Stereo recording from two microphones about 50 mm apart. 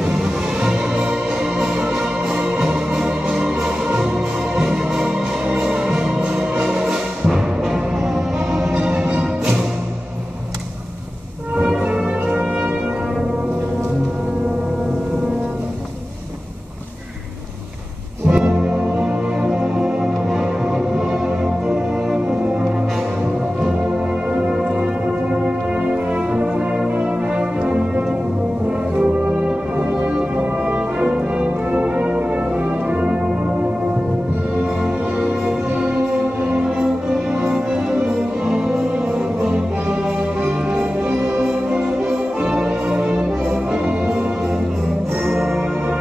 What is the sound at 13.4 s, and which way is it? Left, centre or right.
Music, right.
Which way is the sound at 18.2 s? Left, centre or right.
Right.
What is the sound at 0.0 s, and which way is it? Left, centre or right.
Music, centre.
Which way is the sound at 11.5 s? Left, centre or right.
Right.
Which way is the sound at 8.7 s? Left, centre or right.
Centre.